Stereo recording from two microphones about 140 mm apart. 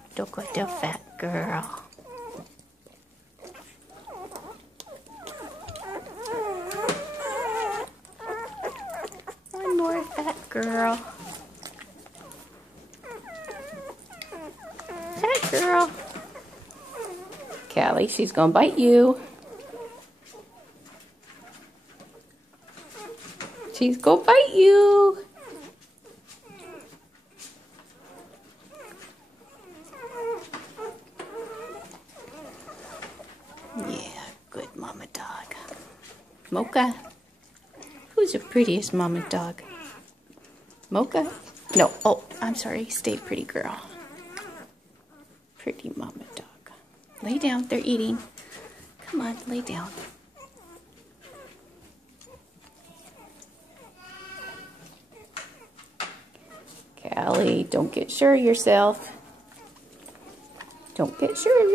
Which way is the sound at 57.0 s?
10° right (ahead or behind).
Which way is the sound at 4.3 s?
50° right (ahead or behind).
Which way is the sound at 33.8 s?
5° left (ahead or behind).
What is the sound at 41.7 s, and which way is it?
Speech, 5° left (ahead or behind).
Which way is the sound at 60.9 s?
15° right (ahead or behind).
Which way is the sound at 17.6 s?
Centre (ahead or behind).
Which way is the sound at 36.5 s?
Centre (ahead or behind).